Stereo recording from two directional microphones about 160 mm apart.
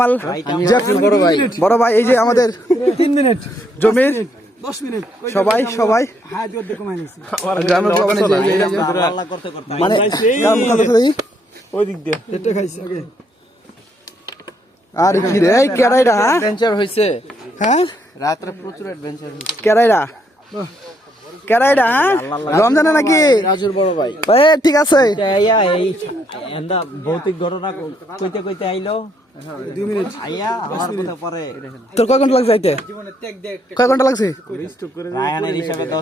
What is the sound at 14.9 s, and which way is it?
Speech, 20° left (ahead or behind).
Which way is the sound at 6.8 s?
5° left (ahead or behind).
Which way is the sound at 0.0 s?
15° left (ahead or behind).